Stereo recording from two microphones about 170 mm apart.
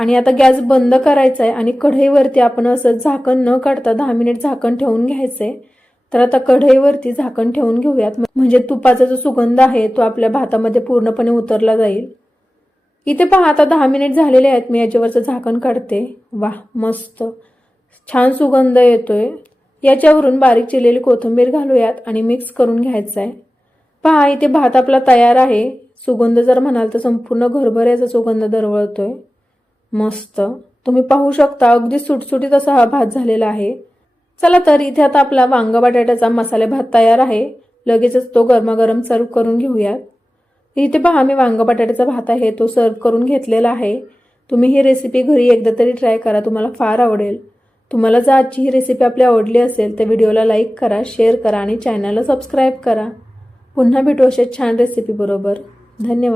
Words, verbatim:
आणि आता गॅस बंद करायचा आहे आणि कढईवरती आपण असं झाकण न काढता दहा मिनिट झाकण ठेवून घ्यायचंय। तर आता कढईवरती झाकण ठेवून घेऊयात, म्हणजे तुपाचा जो सुगंध आहे तो आपल्या भातामध्ये पूर्णपणे उतरला जाईल। इथे पहा आता दहा मिनिट झालेले आहेत, मी याच्यावरचं झाकण काढते। वाह, मस्त छान सुगंध येतोय। याच्यावरून बारीक चिरलेली कोथिंबीर घालूयात आणि मिक्स करून घ्यायचं आहे। पहा इथे भात आपला तयार आहे। सुगंध जर म्हणाल तर संपूर्ण घरभर याचा सुगंध दरवळतोय। मस्त, तुम्ही पाहू शकता अगदी सुटसुटीत असा हा भात झालेला आहे। चला तर इथे आता आपला वांग बटाट्याचा मसाले भात तयार आहे। लगेचच तो गरमागरम सर्व करून घेऊयात। इथे पहा मी वांग बटाट्याचा भात आहे तो सर्व करून घेतलेला आहे। तुम्ही ही रेसिपी घरी एकदा तरी ट्राय करा, तुम्हाला फार आवडेल। तुम्हाला जर आजची ही रेसिपी आपली आवडली असेल तर व्हिडिओला लाईक करा, शेअर करा आणि चॅनलला सबस्क्राईब करा। पुन्हा भेटू अशा छान रेसिपी बरोबर। धन्यवाद।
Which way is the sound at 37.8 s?
5° left (ahead or behind).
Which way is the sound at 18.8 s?
10° left (ahead or behind).